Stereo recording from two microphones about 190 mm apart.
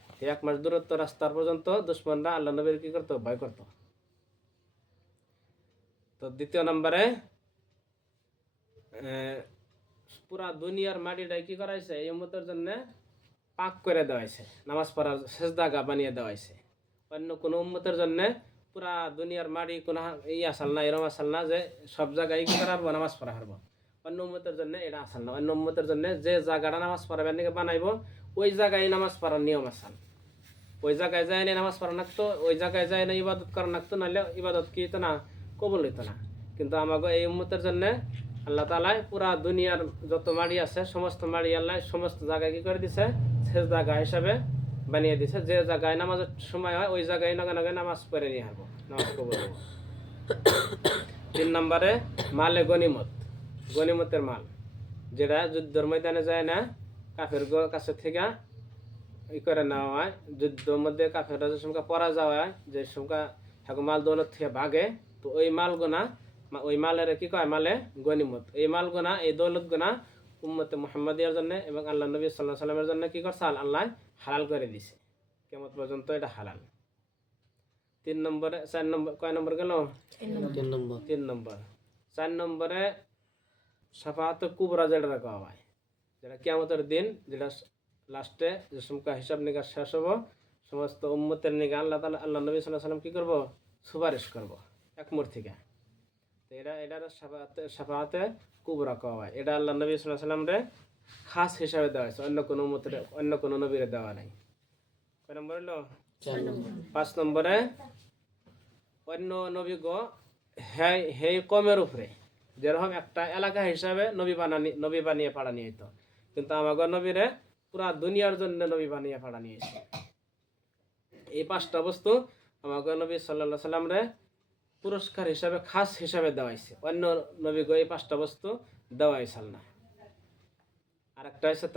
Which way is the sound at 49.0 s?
30° left (ahead or behind).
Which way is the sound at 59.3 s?
5° left (ahead or behind).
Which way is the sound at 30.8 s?
5° left (ahead or behind).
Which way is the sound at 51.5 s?
5° left (ahead or behind).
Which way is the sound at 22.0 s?
5° left (ahead or behind).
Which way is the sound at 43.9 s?
10° left (ahead or behind).